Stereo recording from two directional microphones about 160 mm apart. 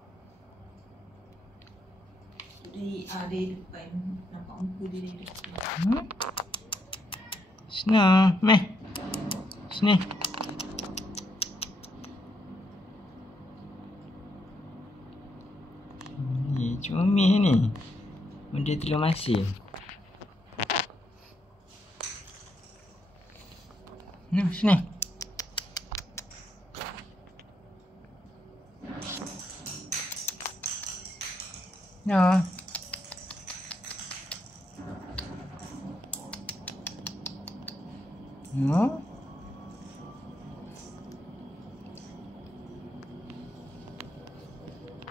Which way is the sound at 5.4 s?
5° right (ahead or behind).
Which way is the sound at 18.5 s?
40° left (ahead or behind).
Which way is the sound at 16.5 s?
45° left (ahead or behind).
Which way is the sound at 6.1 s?
30° left (ahead or behind).